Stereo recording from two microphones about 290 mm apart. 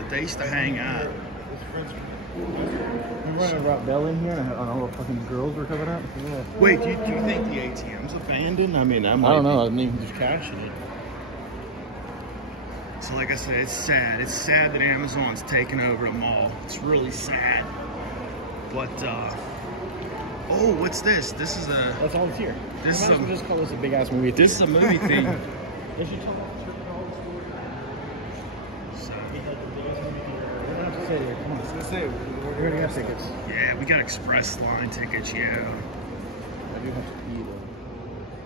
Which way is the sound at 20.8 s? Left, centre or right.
Centre.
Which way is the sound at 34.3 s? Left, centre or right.
Right.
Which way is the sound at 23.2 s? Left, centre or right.
Right.